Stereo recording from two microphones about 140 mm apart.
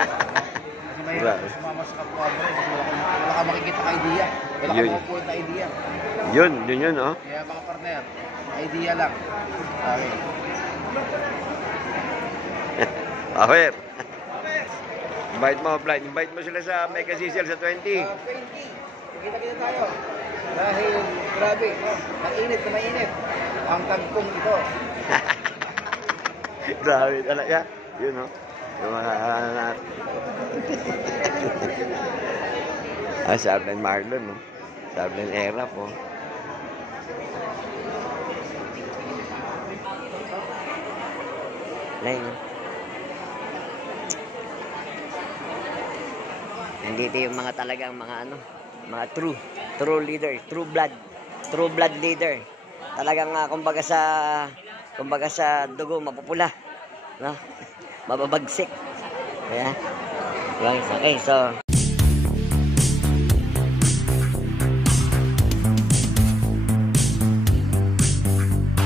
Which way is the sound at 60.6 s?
35° right (ahead or behind).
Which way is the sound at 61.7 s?
Centre (ahead or behind).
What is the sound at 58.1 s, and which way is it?
A man's voice, 25° right (ahead or behind).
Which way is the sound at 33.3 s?
30° right (ahead or behind).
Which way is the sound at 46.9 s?
15° right (ahead or behind).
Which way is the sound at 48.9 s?
20° right (ahead or behind).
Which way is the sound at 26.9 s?
30° right (ahead or behind).